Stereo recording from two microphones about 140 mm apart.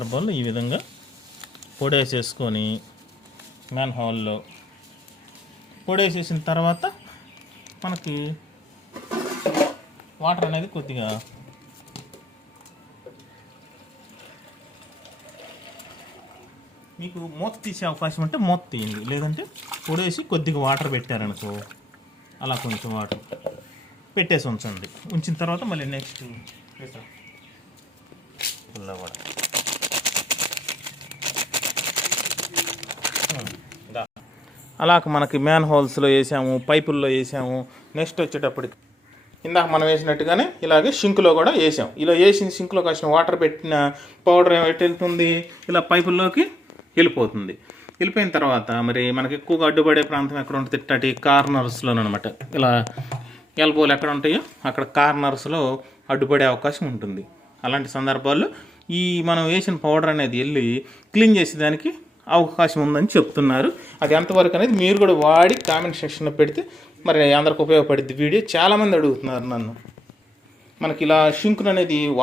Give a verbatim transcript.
సందర్భాల్లో ఈ విధంగా పొడేసేసుకొని మ్యాన్ హోల్లో పొడేసేసిన తర్వాత మనకి వాటర్ అనేది కొద్దిగా మీకు మూత తీసే అవకాశం ఉంటే మూత తీయండి, లేదంటే పొడేసి కొద్దిగా వాటర్ పెట్టారనుకో అలా కొంచెం వాటర్ పెట్టేసి ఉంచండి. ఉంచిన తర్వాత మళ్ళీ నెక్స్ట్ పుల్లవాడ అలాగ మనకి మ్యాన్ హోల్స్లో వేసాము, పైపుల్లో వేసాము. నెక్స్ట్ వచ్చేటప్పటికి ఇందాక మనం వేసినట్టుగానే ఇలాగే షింక్లో కూడా వేసాం. ఇలా వేసిన షింక్లో కాసిన వాటర్ పెట్టిన పౌడర్ ఎటు వెళ్తుంది, ఇలా పైపుల్లోకి వెళ్ళిపోతుంది. వెళ్ళిపోయిన తర్వాత మరి మనకి ఎక్కువగా అడ్డుపడే ప్రాంతం ఎక్కడ ఉంటుంది, తిట్టటి కార్నర్స్లో అనమాట. ఇలా ఎల్బోలు ఎక్కడ ఉంటాయో అక్కడ కార్నర్స్లో అడ్డుపడే అవకాశం ఉంటుంది. అలాంటి సందర్భాల్లో ఈ మనం వేసిన పౌడర్ అనేది వెళ్ళి క్లీన్ చేసేదానికి అవకాశం ఉందని చెప్తున్నారు. అది ఎంతవరకు అనేది మీరు కూడా వాడి కామెంట్ సెక్షన్లో పెడితే మరి అందరికి ఉపయోగపడుద్ది వీడియో. చాలామంది అడుగుతున్నారు నన్ను, మనకి ఇలా షింక్ అనేది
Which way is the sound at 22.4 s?
35° left (ahead or behind).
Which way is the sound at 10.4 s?
65° left (ahead or behind).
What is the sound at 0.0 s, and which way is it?
Speech, 35° left (ahead or behind).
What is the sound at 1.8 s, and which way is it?
Speech, 35° left (ahead or behind).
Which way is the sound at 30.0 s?
35° right (ahead or behind).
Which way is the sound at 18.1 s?
20° left (ahead or behind).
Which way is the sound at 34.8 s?
5° left (ahead or behind).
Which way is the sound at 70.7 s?
Centre (ahead or behind).